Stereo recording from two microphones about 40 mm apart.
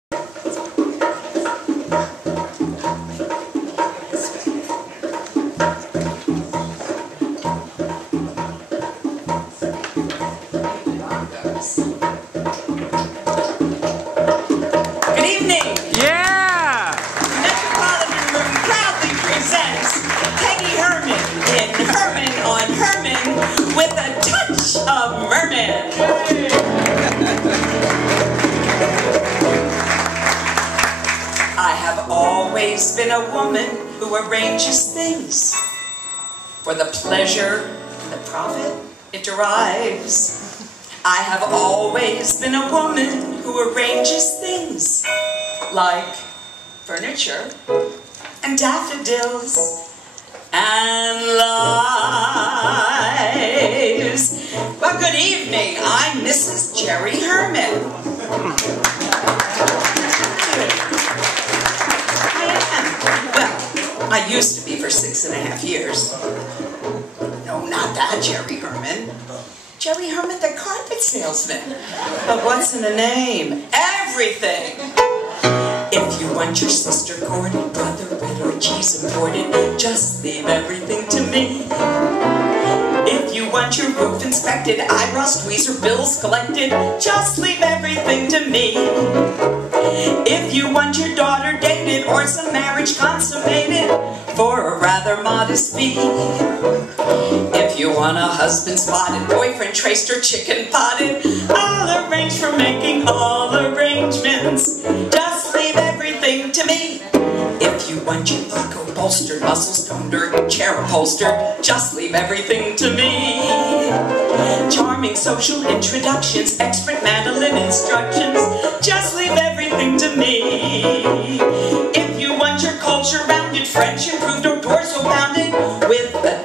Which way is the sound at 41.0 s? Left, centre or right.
Centre.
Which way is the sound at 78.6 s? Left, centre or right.
Centre.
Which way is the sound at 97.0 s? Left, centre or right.
Centre.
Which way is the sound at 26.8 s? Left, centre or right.
Right.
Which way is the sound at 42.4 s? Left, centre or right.
Centre.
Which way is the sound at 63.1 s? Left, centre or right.
Right.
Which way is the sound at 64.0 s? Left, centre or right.
Centre.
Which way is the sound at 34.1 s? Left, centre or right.
Centre.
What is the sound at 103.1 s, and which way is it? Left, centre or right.
Music, centre.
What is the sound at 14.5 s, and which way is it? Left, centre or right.
Music, centre.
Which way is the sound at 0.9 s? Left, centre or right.
Centre.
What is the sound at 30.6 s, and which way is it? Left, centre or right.
Applause, centre.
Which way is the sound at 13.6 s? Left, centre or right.
Right.